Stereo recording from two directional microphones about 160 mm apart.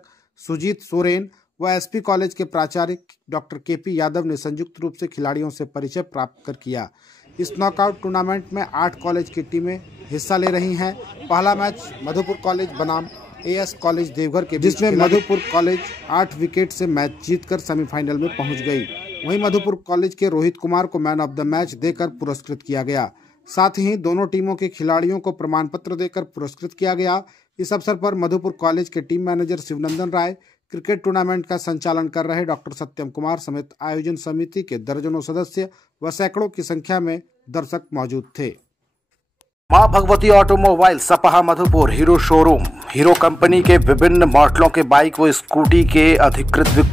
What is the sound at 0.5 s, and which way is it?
Speech, 20° left (ahead or behind).